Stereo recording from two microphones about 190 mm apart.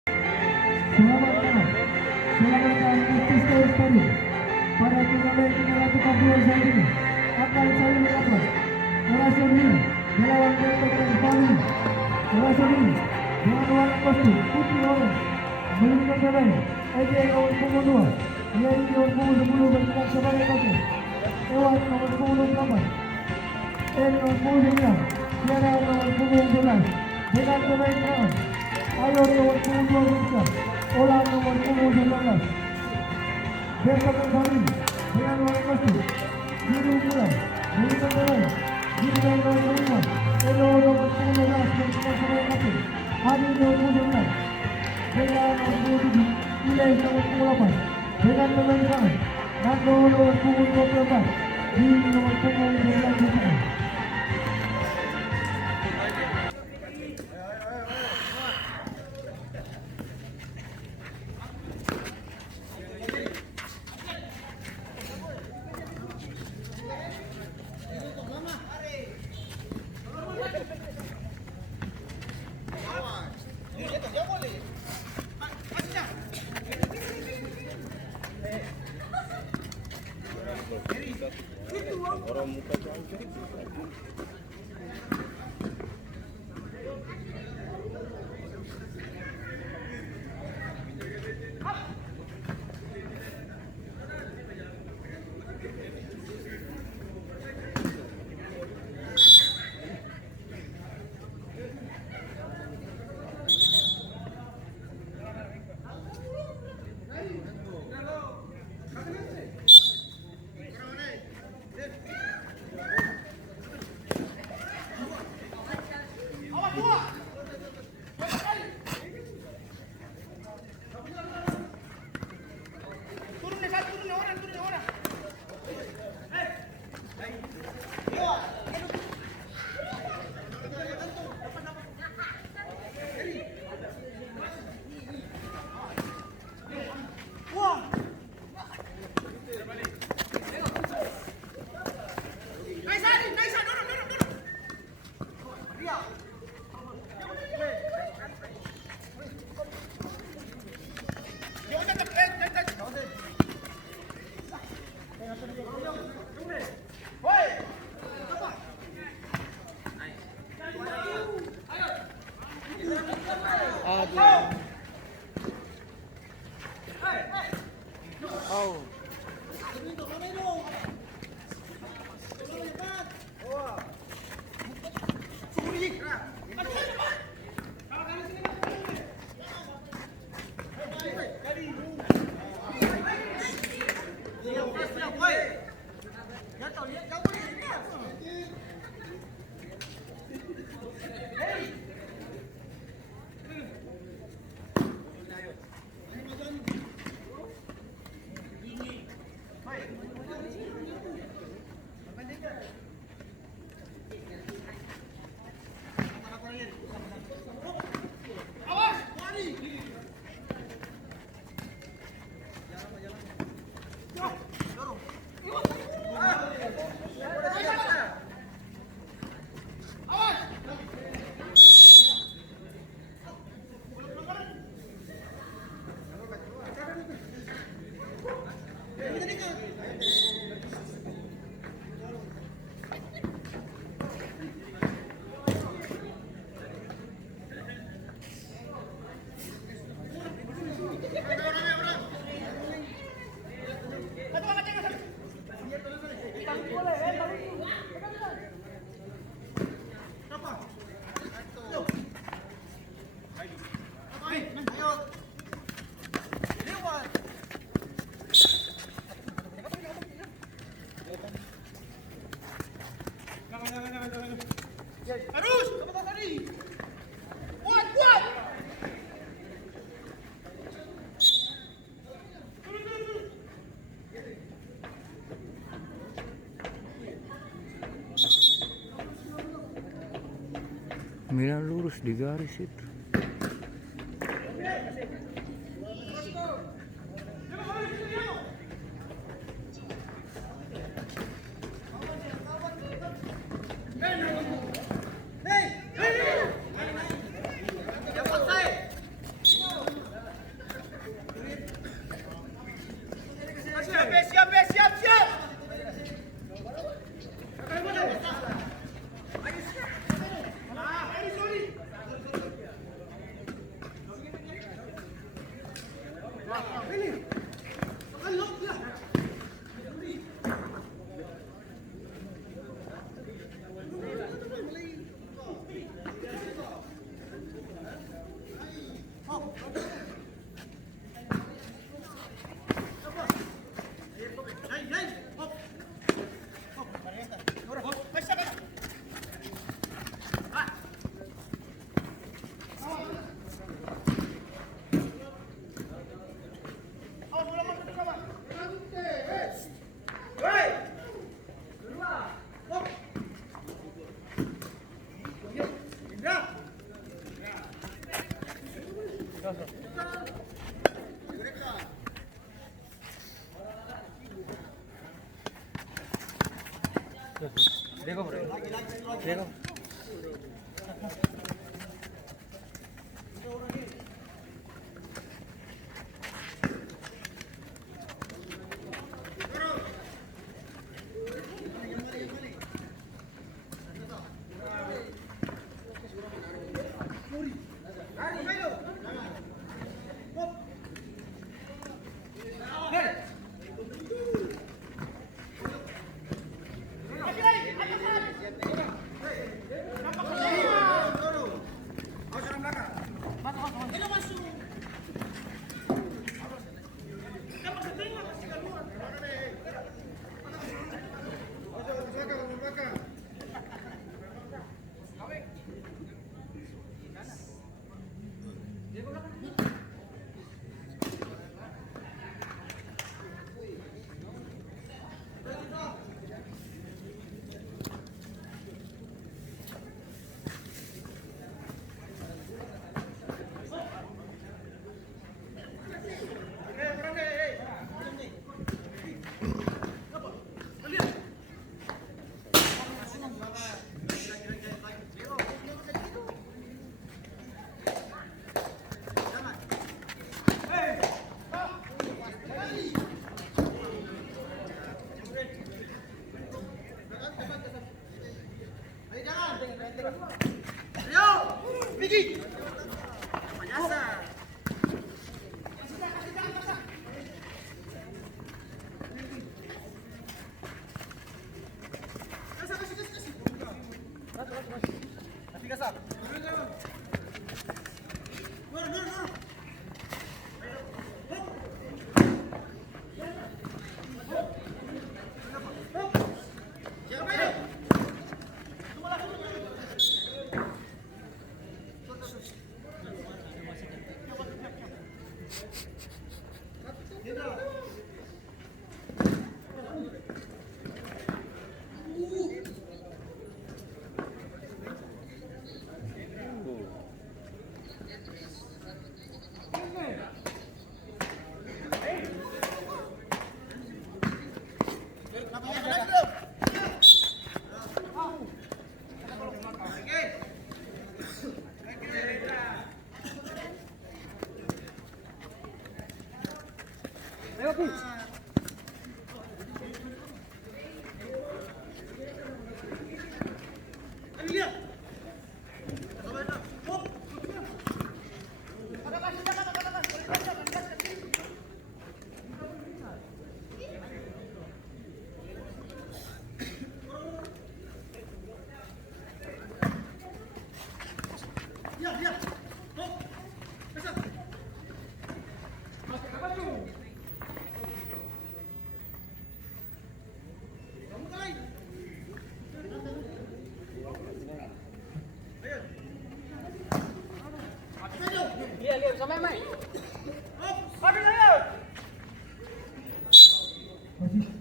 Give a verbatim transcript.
Selamat Selamatkan pistol tadi. Pada turnamen tiga ratus empat puluh saat ini akan saling melawan. Alasan ini melawan Depok dan Bali. Alasan ini dengan warna kostum putih orange melindungi pemain E J nomor punggung dua, Yai nomor punggung sepuluh bergerak sebagai kapten, Ewan nomor punggung delapan, N nomor punggung sembilan, Tiara nomor punggung sebelas dengan pemain serangan Ayor nomor punggung dua bergerak, Ola nomor punggung sembilan belas. Depok dan Bali dengan warna kostum biru mulai melindungi pemain Gibran nomor lima, Eno nomor punggung dua belas bergerak sebagai kapten, Hadi nomor punggung sembilan, Bella nomor punggung tujuh, Ilai nomor punggung delapan dengan pemain serangan Nando nomor punggung dua puluh empat, Di nomor punggung sembilan belas. Orang muka cantik. Oh. Harus, apa tadi? Kuat, kuat. Milan lurus di garis itu. देखो bro, देखो Vicky. Panyasa. Kasih kasih kasih kasih. Kasih kasih. Nur nur nur. Sampai mai. Habis ayo.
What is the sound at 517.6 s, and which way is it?
Basketball bounce, 25° right (ahead or behind).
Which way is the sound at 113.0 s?
Centre (ahead or behind).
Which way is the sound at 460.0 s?
20° left (ahead or behind).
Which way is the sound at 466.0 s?
45° right (ahead or behind).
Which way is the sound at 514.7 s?
25° right (ahead or behind).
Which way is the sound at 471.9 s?
10° right (ahead or behind).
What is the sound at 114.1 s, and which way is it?
Run, 10° right (ahead or behind).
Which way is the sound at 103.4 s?
10° left (ahead or behind).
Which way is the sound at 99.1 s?
25° left (ahead or behind).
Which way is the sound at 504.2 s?
5° left (ahead or behind).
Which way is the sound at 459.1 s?
25° left (ahead or behind).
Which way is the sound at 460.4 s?
5° right (ahead or behind).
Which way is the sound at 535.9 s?
Centre (ahead or behind).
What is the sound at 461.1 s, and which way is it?
Chop, 10° right (ahead or behind).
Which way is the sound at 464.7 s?
20° right (ahead or behind).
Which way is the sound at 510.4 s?
10° right (ahead or behind).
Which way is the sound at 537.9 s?
Centre (ahead or behind).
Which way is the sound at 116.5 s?
40° right (ahead or behind).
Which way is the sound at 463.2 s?
Centre (ahead or behind).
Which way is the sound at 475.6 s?
10° left (ahead or behind).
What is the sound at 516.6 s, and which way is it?
Fire alarm, centre (ahead or behind).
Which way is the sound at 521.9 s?
60° left (ahead or behind).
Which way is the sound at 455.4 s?
20° left (ahead or behind).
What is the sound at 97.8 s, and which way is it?
Basketball bounce, 10° right (ahead or behind).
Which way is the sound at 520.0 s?
65° left (ahead or behind).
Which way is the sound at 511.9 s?
10° right (ahead or behind).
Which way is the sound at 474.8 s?
5° right (ahead or behind).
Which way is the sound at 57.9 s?
15° right (ahead or behind).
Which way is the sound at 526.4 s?
20° right (ahead or behind).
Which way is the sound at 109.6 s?
25° left (ahead or behind).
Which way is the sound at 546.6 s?
55° right (ahead or behind).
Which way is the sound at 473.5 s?
15° right (ahead or behind).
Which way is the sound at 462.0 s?
55° right (ahead or behind).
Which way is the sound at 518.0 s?
30° right (ahead or behind).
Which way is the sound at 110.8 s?
65° right (ahead or behind).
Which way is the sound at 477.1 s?
Centre (ahead or behind).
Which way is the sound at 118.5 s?
25° right (ahead or behind).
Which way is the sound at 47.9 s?
5° right (ahead or behind).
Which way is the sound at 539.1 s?
45° right (ahead or behind).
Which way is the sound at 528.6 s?
30° right (ahead or behind).